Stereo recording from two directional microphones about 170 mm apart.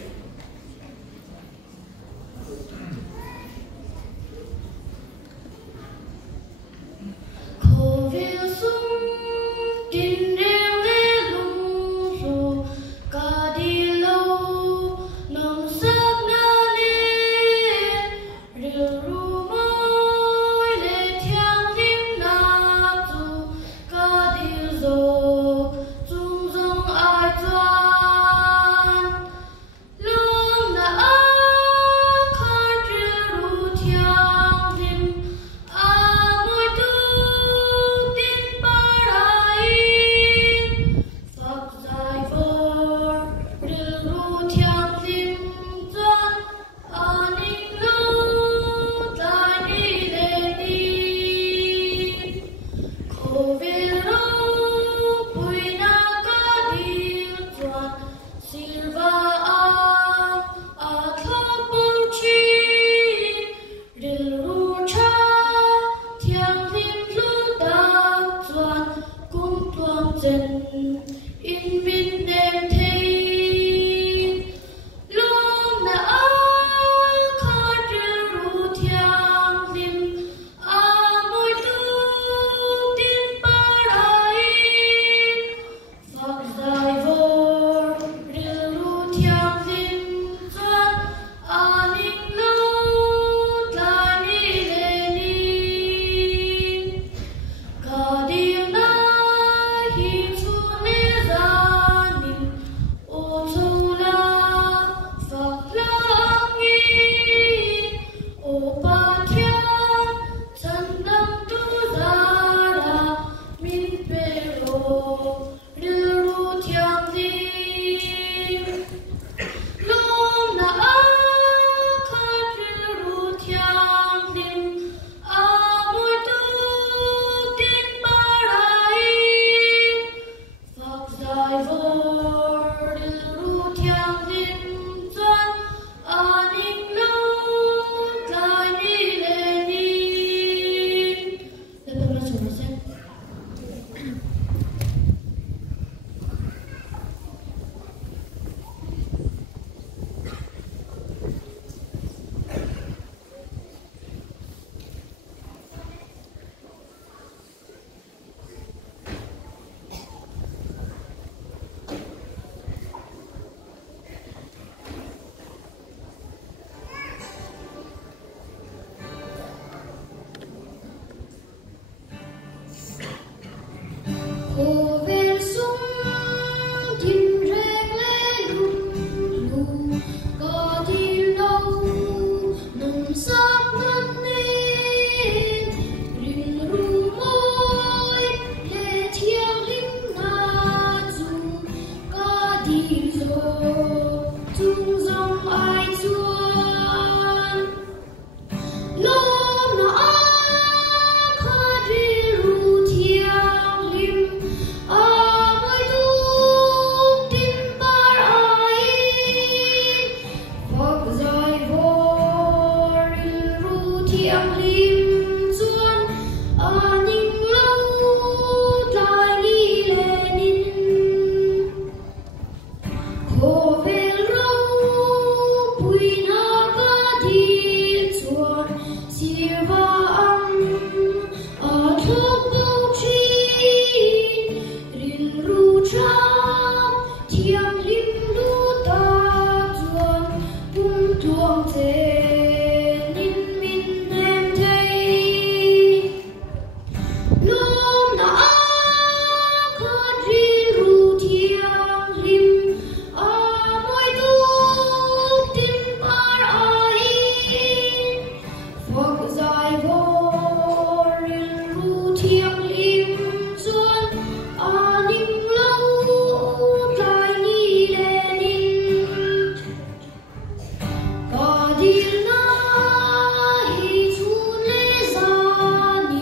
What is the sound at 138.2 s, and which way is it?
Child singing, 45° right (ahead or behind).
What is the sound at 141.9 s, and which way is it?
Music, 45° right (ahead or behind).